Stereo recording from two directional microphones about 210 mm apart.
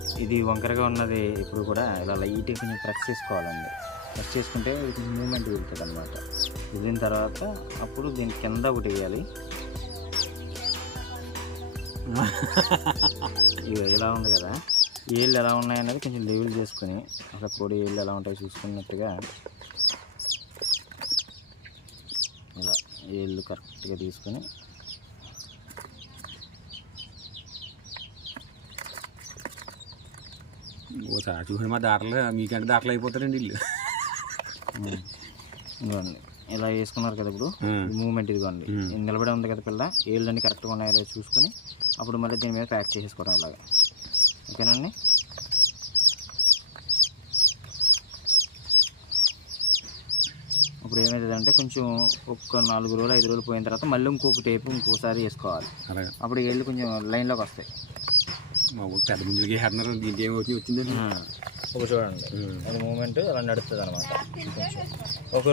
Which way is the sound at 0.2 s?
30° left (ahead or behind).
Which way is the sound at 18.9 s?
25° left (ahead or behind).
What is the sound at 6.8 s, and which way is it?
Speech, 30° left (ahead or behind).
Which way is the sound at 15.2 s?
25° left (ahead or behind).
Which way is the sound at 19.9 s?
10° left (ahead or behind).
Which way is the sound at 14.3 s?
40° left (ahead or behind).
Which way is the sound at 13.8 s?
30° left (ahead or behind).